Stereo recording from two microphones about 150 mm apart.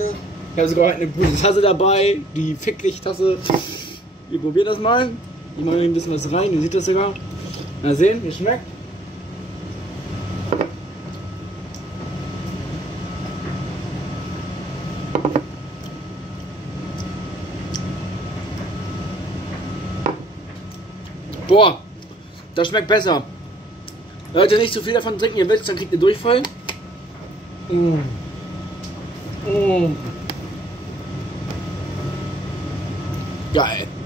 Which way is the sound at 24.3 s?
35° left (ahead or behind).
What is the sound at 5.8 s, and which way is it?
Speech, 45° left (ahead or behind).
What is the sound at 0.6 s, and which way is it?
Speech, 55° left (ahead or behind).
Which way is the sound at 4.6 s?
35° left (ahead or behind).